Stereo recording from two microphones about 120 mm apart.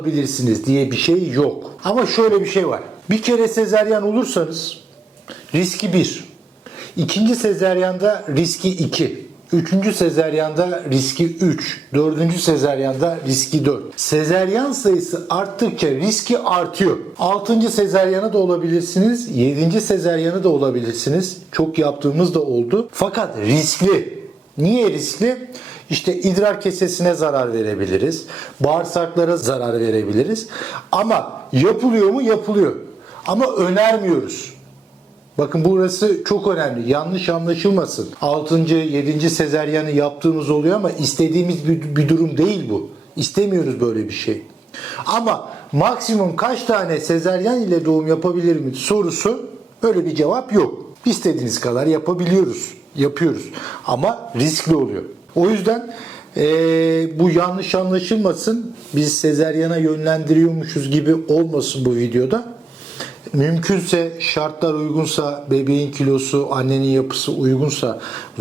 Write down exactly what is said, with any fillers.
bilirsiniz diye bir şey yok. Ama şöyle bir şey var. Bir kere sezaryen olursanız riski bir. İkinci sezaryanda riski iki. Üçüncü sezaryanda riski üç. Dördüncü sezaryanda riski dört. Sezaryen sayısı arttıkça riski artıyor. Altıncı sezaryanı da olabilirsiniz. Yedinci sezaryanı da olabilirsiniz. Çok yaptığımız da oldu. Fakat riskli. Niye riskli? İşte idrar kesesine zarar verebiliriz. Bağırsaklara zarar verebiliriz. Ama yapılıyor mu? Yapılıyor. Ama önermiyoruz. Bakın burası çok önemli. Yanlış anlaşılmasın. altıncı yedinci sezaryanı yaptığımız oluyor ama istediğimiz bir, bir durum değil bu. İstemiyoruz böyle bir şey. Ama maksimum kaç tane sezaryen ile doğum yapabilir mi sorusu, böyle bir cevap yok. İstediğiniz kadar yapabiliyoruz. Yapıyoruz. Ama riskli oluyor. O yüzden Ee, bu yanlış anlaşılmasın. Biz sezaryana yönlendiriyormuşuz gibi olmasın bu videoda. Mümkünse, şartlar uygunsa, bebeğin kilosu, annenin yapısı uygunsa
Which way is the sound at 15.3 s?
55° left (ahead or behind).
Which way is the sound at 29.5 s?
50° left (ahead or behind).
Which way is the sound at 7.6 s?
50° left (ahead or behind).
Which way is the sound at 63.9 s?
55° left (ahead or behind).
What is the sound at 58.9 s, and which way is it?
Speech, 60° left (ahead or behind).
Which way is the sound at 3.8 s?
45° left (ahead or behind).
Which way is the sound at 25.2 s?
40° left (ahead or behind).